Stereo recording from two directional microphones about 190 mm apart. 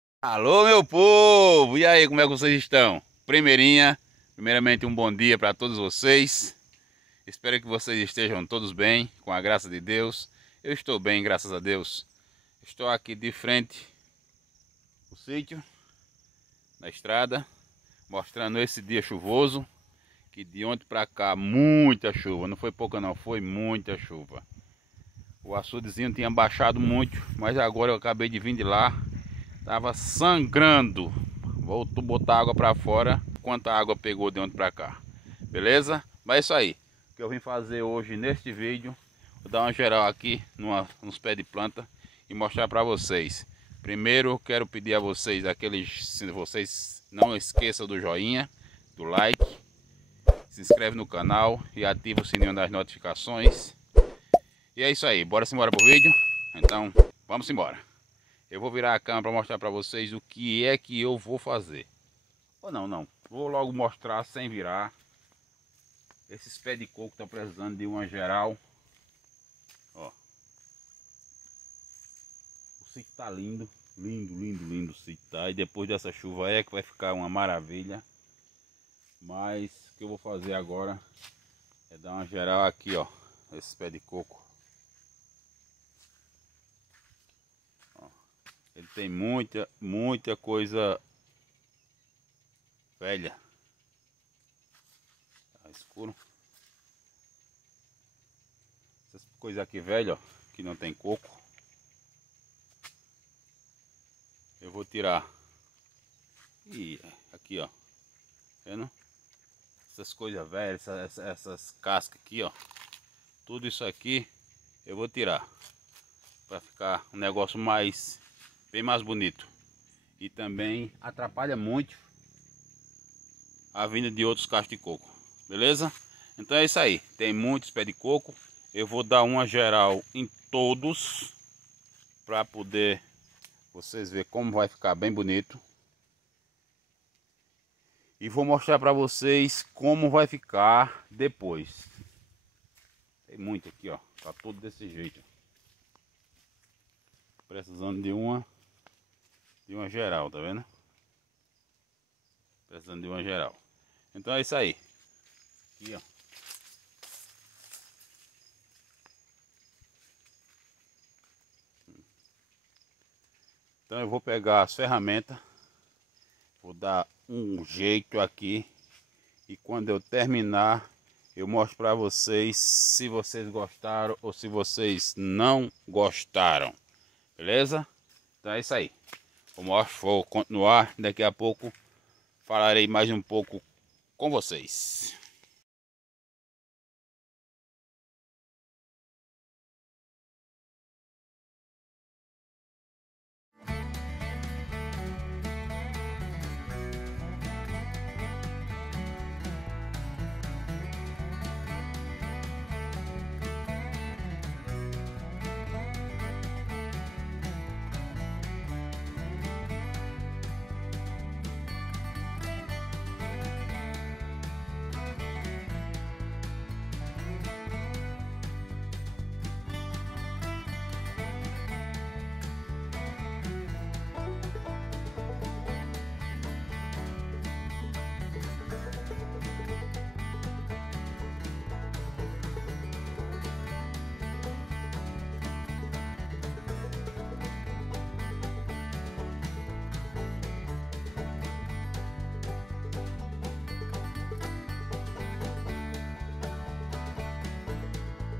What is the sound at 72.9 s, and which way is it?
Speech, 15° right (ahead or behind).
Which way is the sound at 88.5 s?
5° left (ahead or behind).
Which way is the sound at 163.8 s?
15° right (ahead or behind).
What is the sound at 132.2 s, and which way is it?
Speech, 10° right (ahead or behind).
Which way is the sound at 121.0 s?
15° right (ahead or behind).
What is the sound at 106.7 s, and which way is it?
Speech, 10° right (ahead or behind).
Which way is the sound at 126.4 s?
10° right (ahead or behind).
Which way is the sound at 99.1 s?
10° right (ahead or behind).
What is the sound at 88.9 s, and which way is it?
Speech, 15° right (ahead or behind).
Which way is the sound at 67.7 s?
5° left (ahead or behind).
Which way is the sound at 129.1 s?
10° right (ahead or behind).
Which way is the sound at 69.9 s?
15° right (ahead or behind).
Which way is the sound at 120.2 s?
10° right (ahead or behind).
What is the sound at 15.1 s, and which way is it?
Speech, centre (ahead or behind).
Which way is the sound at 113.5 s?
10° right (ahead or behind).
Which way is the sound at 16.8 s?
10° right (ahead or behind).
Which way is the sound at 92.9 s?
15° right (ahead or behind).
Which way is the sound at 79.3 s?
30° right (ahead or behind).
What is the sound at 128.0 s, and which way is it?
Speech, 30° right (ahead or behind).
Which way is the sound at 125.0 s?
10° right (ahead or behind).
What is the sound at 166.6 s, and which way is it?
Speech, 15° right (ahead or behind).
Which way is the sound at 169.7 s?
15° right (ahead or behind).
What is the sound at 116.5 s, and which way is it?
Speech, 10° right (ahead or behind).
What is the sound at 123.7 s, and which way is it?
Speech, 10° right (ahead or behind).